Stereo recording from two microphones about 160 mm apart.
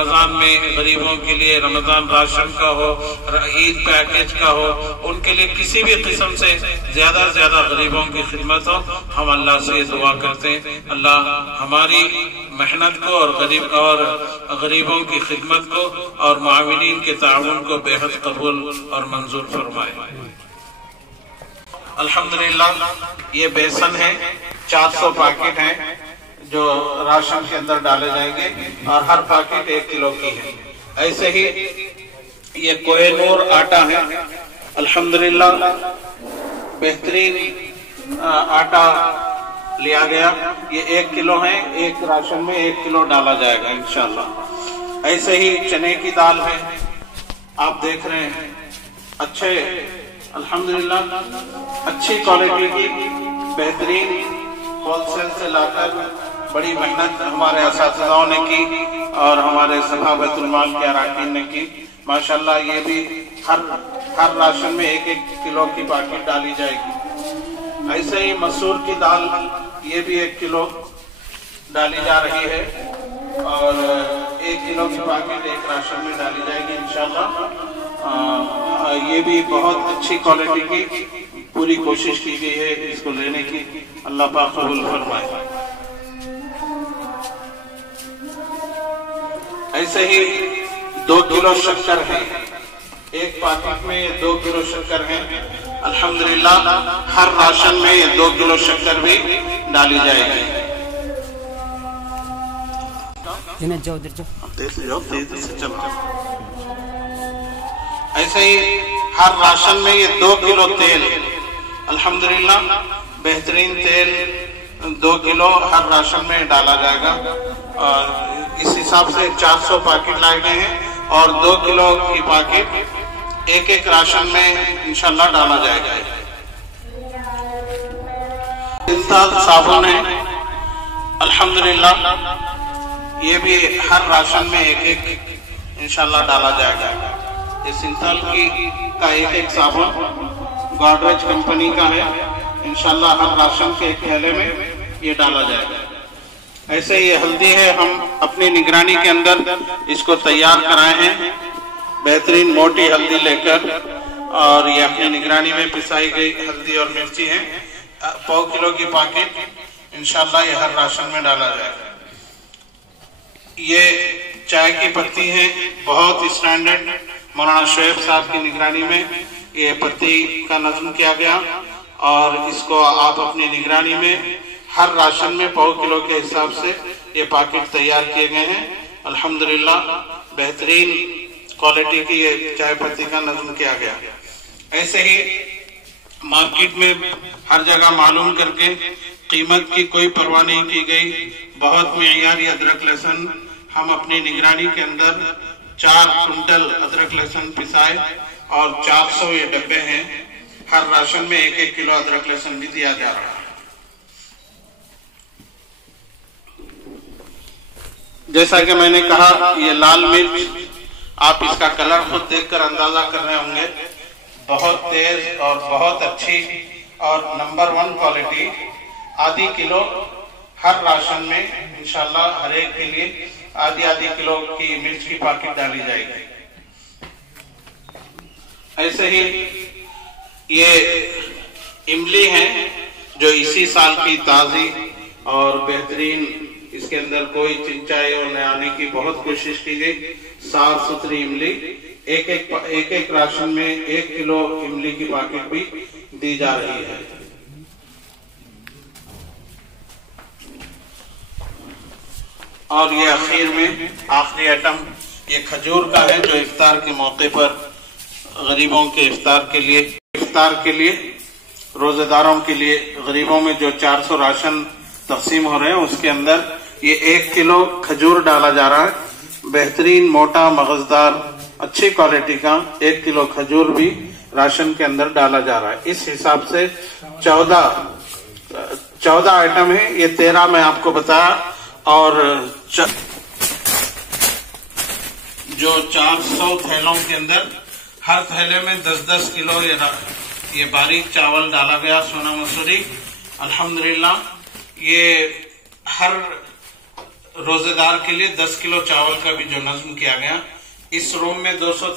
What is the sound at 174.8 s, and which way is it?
Speech, 20° right (ahead or behind).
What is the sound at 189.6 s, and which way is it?
Mantra, 55° left (ahead or behind).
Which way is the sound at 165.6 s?
60° left (ahead or behind).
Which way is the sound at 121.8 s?
50° right (ahead or behind).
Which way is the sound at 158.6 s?
15° right (ahead or behind).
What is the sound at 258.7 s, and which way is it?
A man's voice, 35° right (ahead or behind).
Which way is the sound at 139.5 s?
40° right (ahead or behind).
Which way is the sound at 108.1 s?
10° right (ahead or behind).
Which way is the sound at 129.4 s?
Centre (ahead or behind).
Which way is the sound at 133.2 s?
15° right (ahead or behind).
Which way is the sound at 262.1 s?
15° right (ahead or behind).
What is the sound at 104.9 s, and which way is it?
A man's voice, 15° right (ahead or behind).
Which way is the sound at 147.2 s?
30° right (ahead or behind).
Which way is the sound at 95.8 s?
20° right (ahead or behind).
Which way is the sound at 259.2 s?
15° right (ahead or behind).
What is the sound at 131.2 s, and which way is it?
A man's voice, 5° right (ahead or behind).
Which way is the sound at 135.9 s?
20° right (ahead or behind).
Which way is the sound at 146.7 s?
45° right (ahead or behind).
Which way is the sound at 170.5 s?
30° right (ahead or behind).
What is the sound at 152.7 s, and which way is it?
A man's voice, 10° right (ahead or behind).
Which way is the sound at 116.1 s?
25° right (ahead or behind).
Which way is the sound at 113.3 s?
20° right (ahead or behind).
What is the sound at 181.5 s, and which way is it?
A man's voice, 20° right (ahead or behind).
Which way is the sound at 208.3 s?
15° right (ahead or behind).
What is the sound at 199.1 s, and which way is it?
A man's voice, 55° right (ahead or behind).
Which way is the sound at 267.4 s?
15° right (ahead or behind).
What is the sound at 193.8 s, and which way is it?
Mantra, 50° left (ahead or behind).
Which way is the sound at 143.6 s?
35° right (ahead or behind).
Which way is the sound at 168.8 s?
20° right (ahead or behind).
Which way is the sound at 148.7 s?
10° right (ahead or behind).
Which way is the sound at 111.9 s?
25° right (ahead or behind).